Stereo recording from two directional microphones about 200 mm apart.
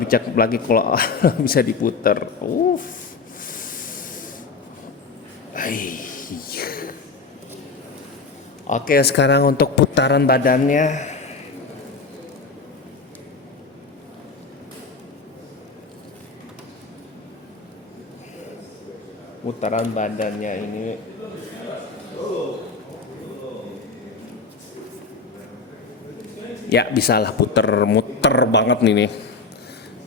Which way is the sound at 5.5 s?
40° left (ahead or behind).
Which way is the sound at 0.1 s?
45° left (ahead or behind).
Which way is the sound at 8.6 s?
40° left (ahead or behind).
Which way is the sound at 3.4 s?
45° left (ahead or behind).